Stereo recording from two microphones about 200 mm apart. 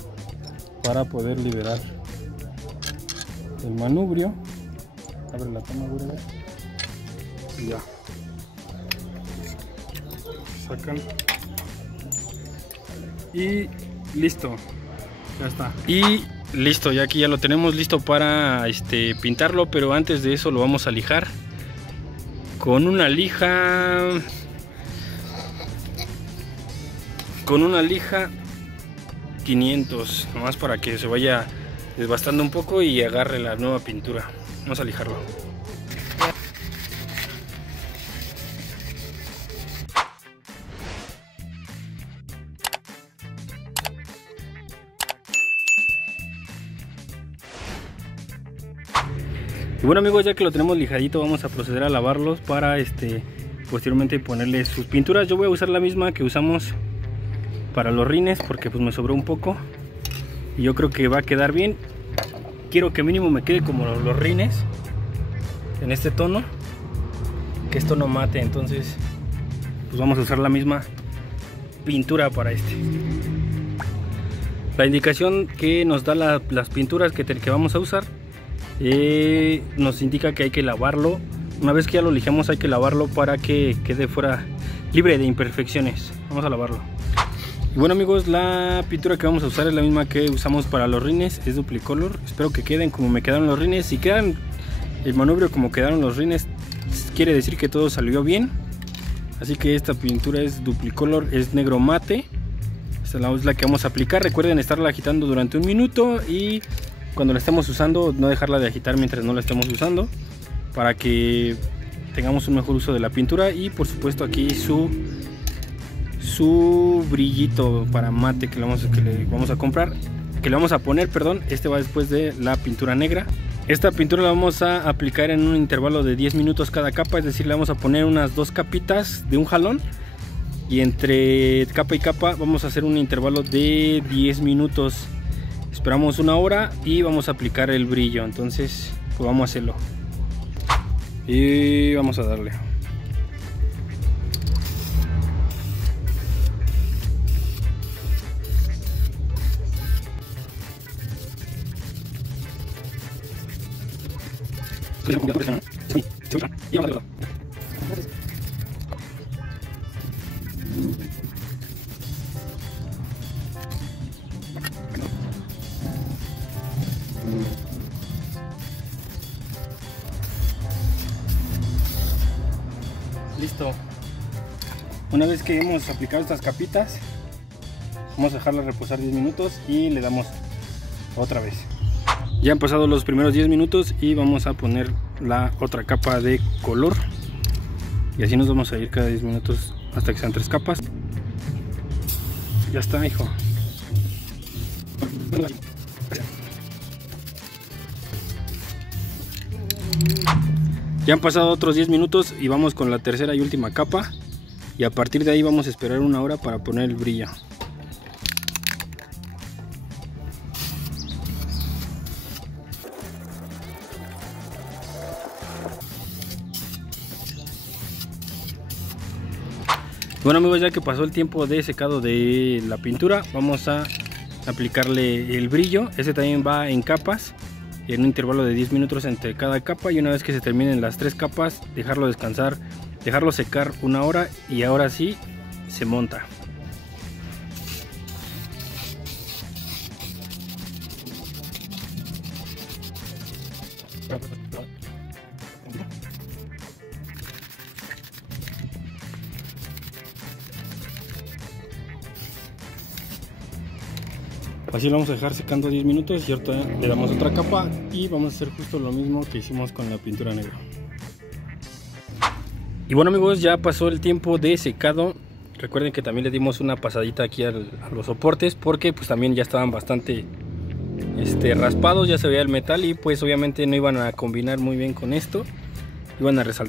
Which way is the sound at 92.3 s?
Centre (ahead or behind).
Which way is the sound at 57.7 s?
10° right (ahead or behind).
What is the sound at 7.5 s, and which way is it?
Speech, centre (ahead or behind).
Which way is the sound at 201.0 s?
Centre (ahead or behind).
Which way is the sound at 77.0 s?
5° right (ahead or behind).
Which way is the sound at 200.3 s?
Centre (ahead or behind).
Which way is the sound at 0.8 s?
15° right (ahead or behind).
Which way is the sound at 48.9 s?
Centre (ahead or behind).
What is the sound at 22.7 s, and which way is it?
Speech, 5° right (ahead or behind).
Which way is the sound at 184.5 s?
Centre (ahead or behind).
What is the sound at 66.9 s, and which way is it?
Music, centre (ahead or behind).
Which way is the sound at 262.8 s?
Centre (ahead or behind).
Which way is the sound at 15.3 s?
15° right (ahead or behind).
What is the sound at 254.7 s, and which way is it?
Speech, 40° left (ahead or behind).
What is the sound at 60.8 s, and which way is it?
Speech, 5° right (ahead or behind).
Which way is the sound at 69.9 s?
10° right (ahead or behind).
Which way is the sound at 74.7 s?
5° right (ahead or behind).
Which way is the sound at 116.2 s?
Centre (ahead or behind).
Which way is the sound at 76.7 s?
15° right (ahead or behind).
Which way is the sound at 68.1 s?
Centre (ahead or behind).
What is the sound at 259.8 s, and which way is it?
Speech, centre (ahead or behind).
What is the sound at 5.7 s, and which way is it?
Speech, centre (ahead or behind).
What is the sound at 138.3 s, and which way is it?
Speech, 5° left (ahead or behind).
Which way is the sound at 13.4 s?
Centre (ahead or behind).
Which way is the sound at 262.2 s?
Centre (ahead or behind).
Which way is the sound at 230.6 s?
5° left (ahead or behind).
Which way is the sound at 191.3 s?
Centre (ahead or behind).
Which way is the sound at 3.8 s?
25° right (ahead or behind).